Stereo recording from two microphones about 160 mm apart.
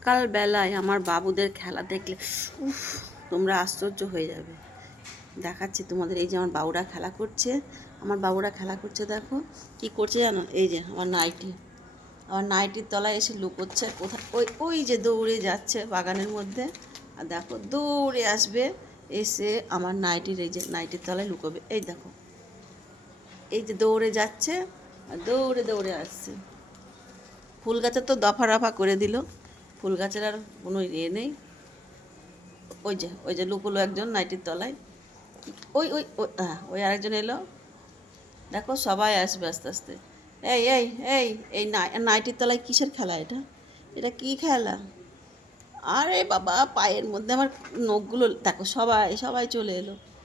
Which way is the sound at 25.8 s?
10° right (ahead or behind).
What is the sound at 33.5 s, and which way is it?
Speech, 15° right (ahead or behind).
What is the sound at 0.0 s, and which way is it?
A woman's voice, 10° right (ahead or behind).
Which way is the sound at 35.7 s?
15° right (ahead or behind).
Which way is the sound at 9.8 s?
40° right (ahead or behind).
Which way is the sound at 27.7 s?
5° right (ahead or behind).